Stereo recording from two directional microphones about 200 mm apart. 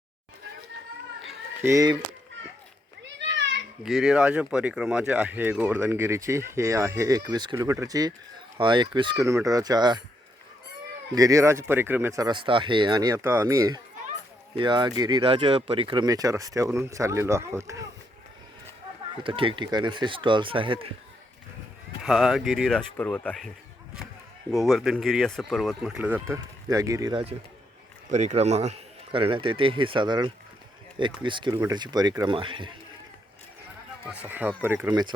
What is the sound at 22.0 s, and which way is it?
Speech, centre (ahead or behind).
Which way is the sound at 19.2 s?
25° right (ahead or behind).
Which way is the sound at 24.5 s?
Centre (ahead or behind).